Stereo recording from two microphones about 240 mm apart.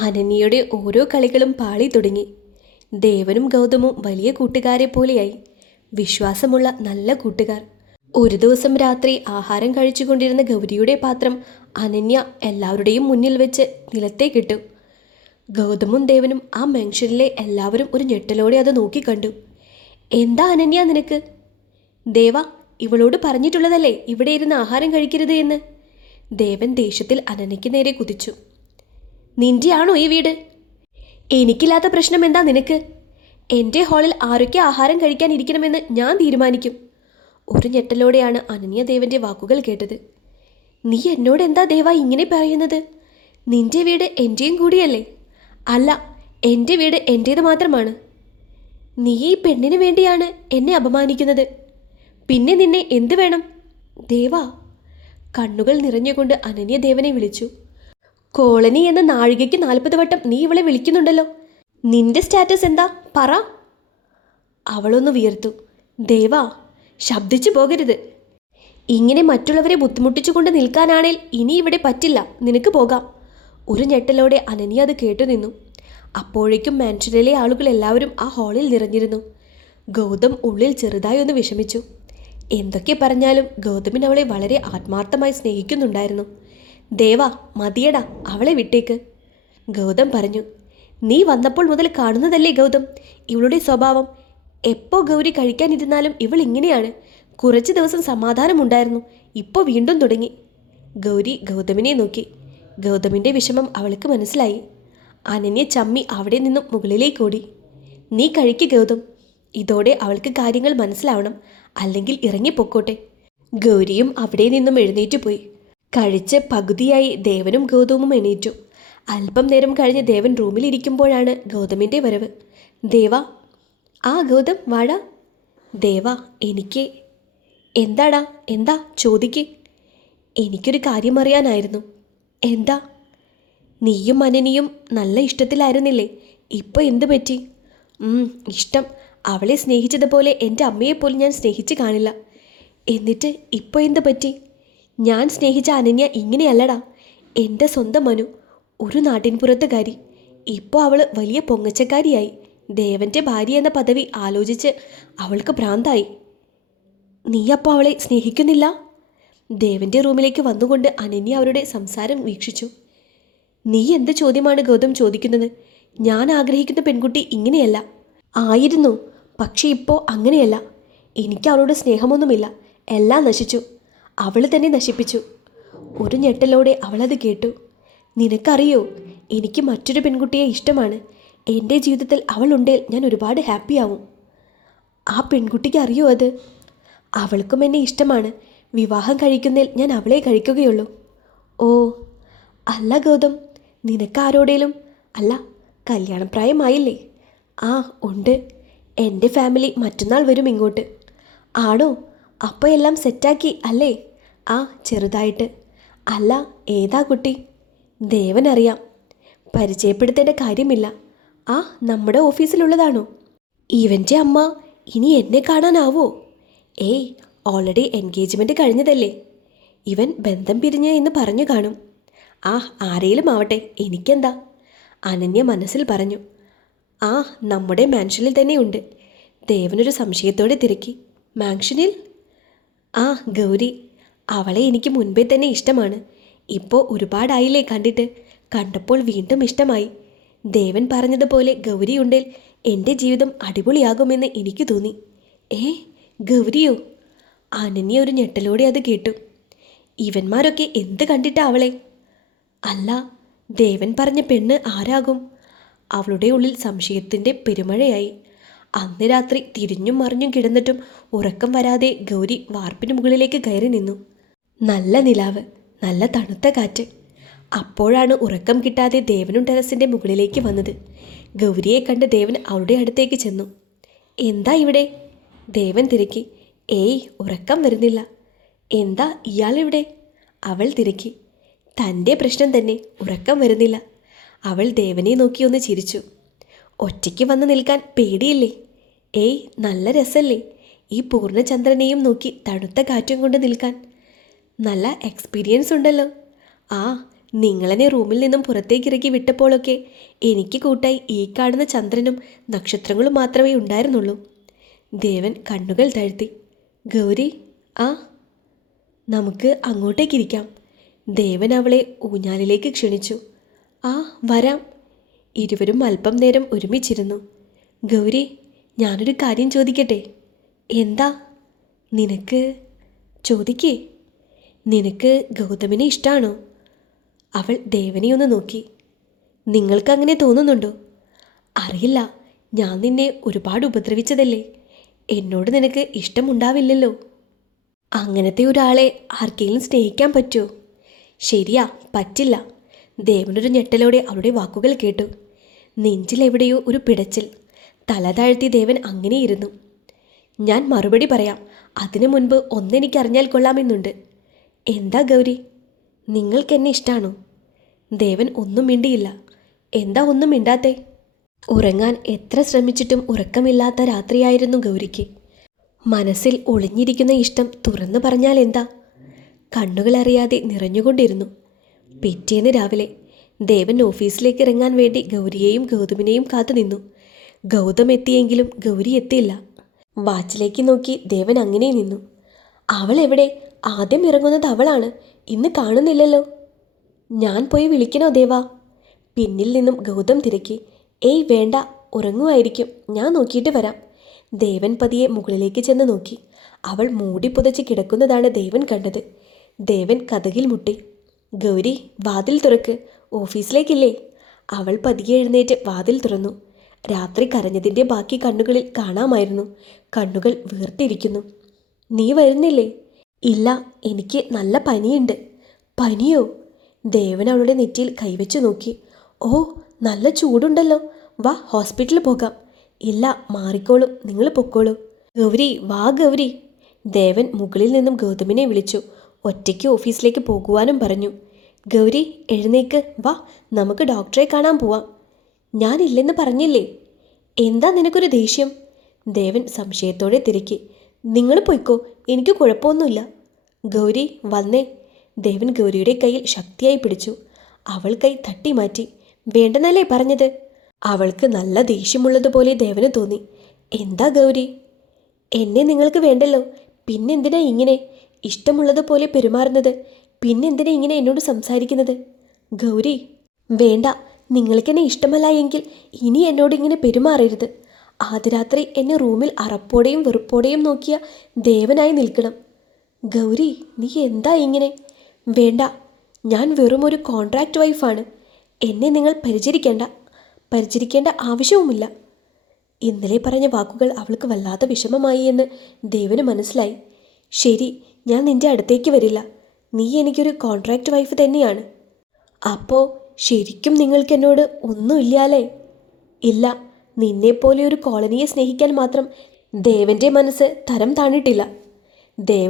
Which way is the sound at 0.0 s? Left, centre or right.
Left.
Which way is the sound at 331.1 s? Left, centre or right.
Left.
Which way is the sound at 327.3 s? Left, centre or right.
Left.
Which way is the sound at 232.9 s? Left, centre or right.
Left.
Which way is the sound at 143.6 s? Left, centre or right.
Left.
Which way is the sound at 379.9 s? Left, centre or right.
Left.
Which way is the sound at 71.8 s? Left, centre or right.
Left.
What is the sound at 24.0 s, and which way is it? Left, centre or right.
A woman's voice, left.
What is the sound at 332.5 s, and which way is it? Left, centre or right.
A woman's voice, left.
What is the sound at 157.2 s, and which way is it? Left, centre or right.
A woman's voice, left.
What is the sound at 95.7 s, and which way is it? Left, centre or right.
A woman's voice, left.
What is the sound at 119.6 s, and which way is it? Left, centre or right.
A woman's voice, left.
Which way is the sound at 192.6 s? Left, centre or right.
Left.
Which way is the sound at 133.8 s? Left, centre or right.
Left.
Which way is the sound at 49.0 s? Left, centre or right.
Left.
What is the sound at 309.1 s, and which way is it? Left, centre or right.
A woman's voice, left.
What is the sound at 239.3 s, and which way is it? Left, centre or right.
A woman's voice, left.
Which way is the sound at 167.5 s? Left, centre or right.
Left.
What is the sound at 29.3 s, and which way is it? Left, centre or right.
A woman's voice, left.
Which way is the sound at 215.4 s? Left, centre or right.
Left.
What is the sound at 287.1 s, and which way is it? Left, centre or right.
A woman's voice, left.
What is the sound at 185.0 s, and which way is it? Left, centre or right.
A woman's voice, left.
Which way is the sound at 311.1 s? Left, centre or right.
Left.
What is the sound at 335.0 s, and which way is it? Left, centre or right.
A woman's voice, left.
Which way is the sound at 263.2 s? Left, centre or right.
Left.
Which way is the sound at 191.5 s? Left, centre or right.
Left.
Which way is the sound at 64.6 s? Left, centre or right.
Left.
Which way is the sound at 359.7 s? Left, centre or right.
Left.